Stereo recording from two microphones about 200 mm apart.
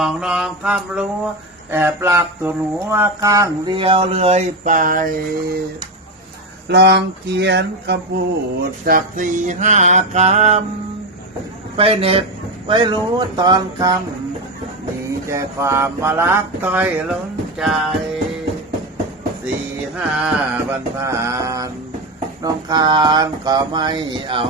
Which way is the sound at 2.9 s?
15° right (ahead or behind).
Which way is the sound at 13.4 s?
20° right (ahead or behind).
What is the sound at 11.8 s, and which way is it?
A man's voice, 30° right (ahead or behind).